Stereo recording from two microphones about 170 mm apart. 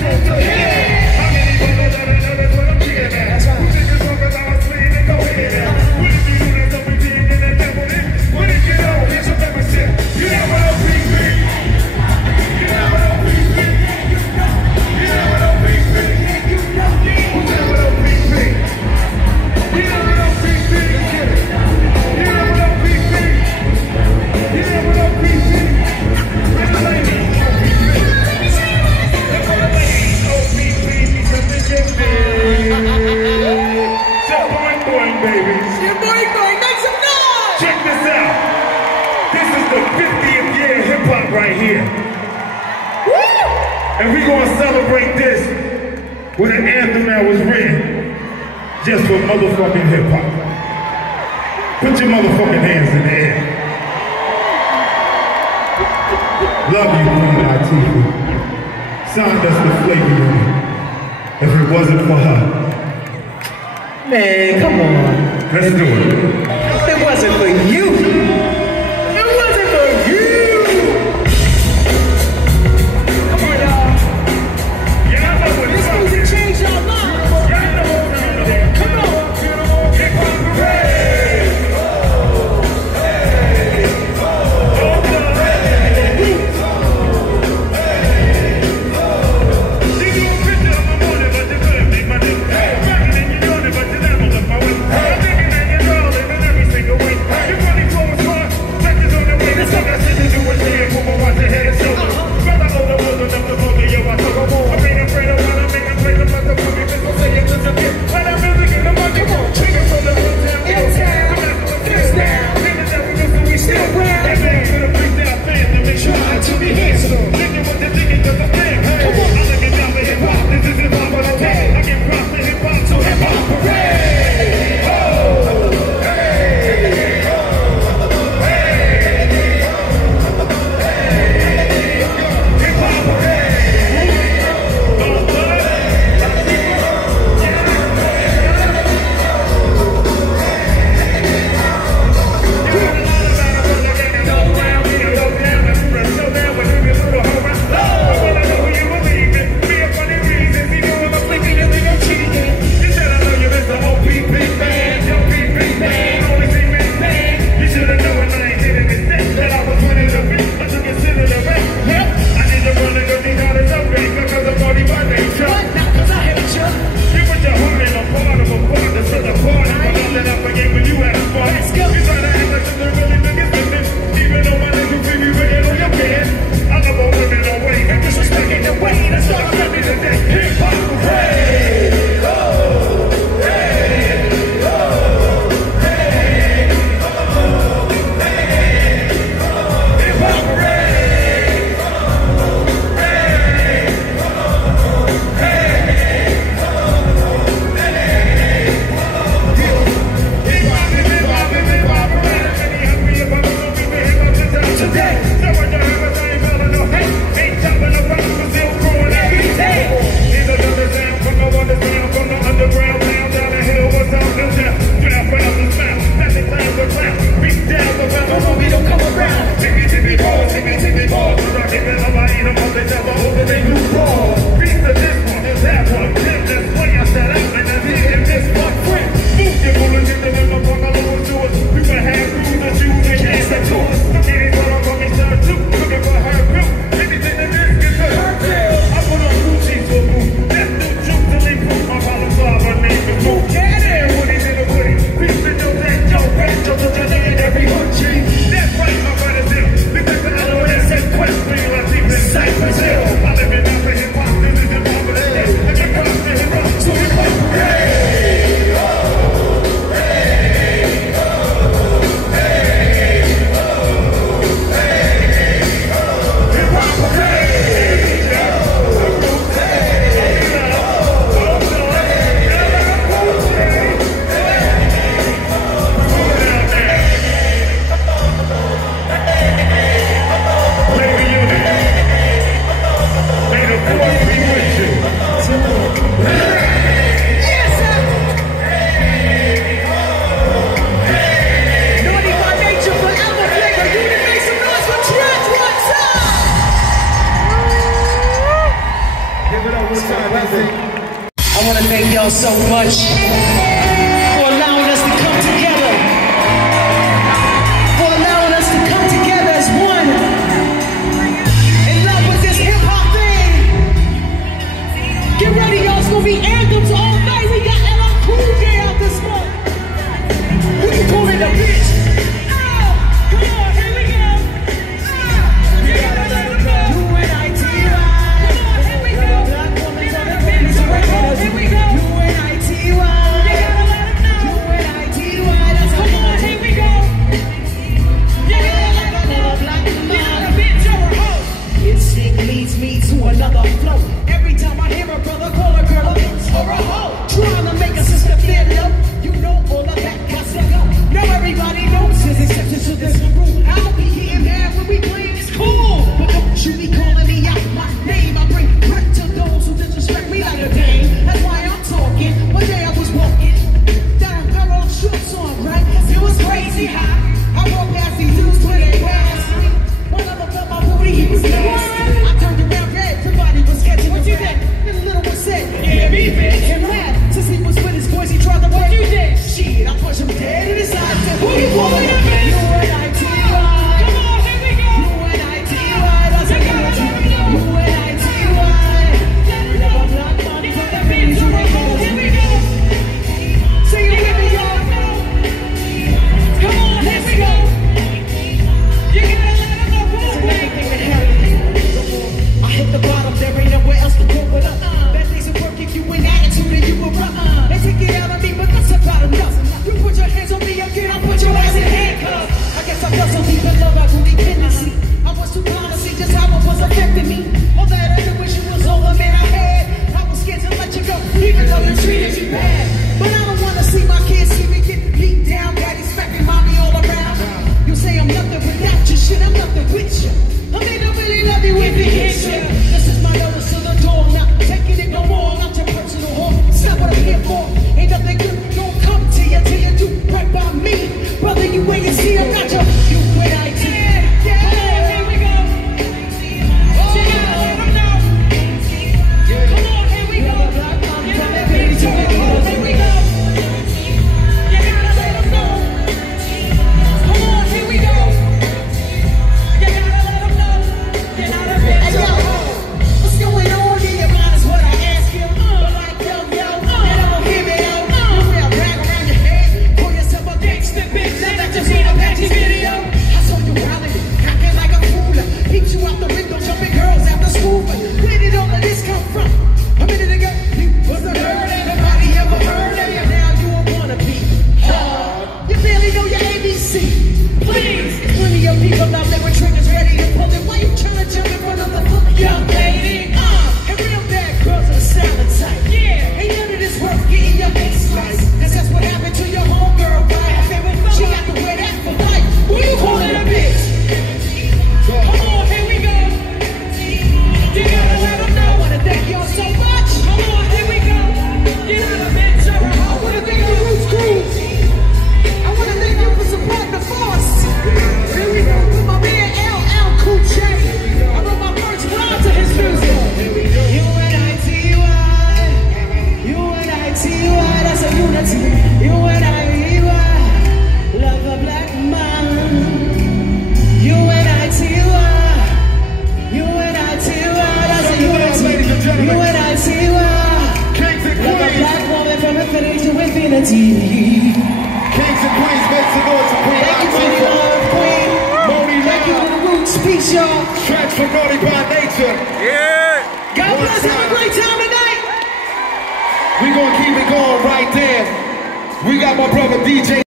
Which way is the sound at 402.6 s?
50° left (ahead or behind).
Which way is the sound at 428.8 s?
50° left (ahead or behind).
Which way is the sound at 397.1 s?
50° left (ahead or behind).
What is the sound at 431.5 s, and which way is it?
Music, 45° left (ahead or behind).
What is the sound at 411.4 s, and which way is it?
Music, 50° left (ahead or behind).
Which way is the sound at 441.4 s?
50° left (ahead or behind).